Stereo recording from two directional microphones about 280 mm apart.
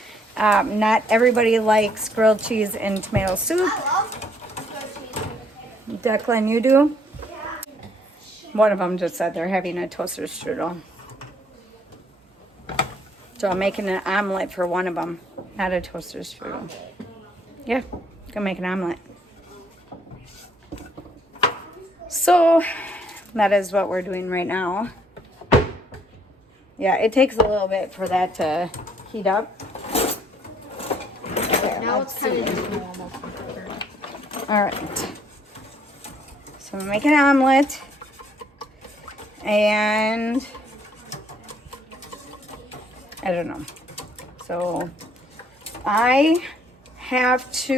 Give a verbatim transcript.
Um, not everybody likes grilled cheese and tomato soup. I love grilled cheese and tomato. Declan, you do? Yeah. One of them just said they're having a toaster strudel. So I'm making an omelet for one of them, not a toaster strudel. Yeah, gonna make an omelet. So that is what we're doing right now. Yeah, it takes a little bit for that to heat up. There, now it's kind of just normal. All right. So I'm making an omelet. And I don't know. So I have to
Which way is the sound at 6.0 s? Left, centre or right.
Centre.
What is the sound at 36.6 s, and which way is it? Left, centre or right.
Speech, centre.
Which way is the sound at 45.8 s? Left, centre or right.
Centre.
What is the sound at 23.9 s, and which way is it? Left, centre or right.
Speech, centre.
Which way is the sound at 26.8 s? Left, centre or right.
Centre.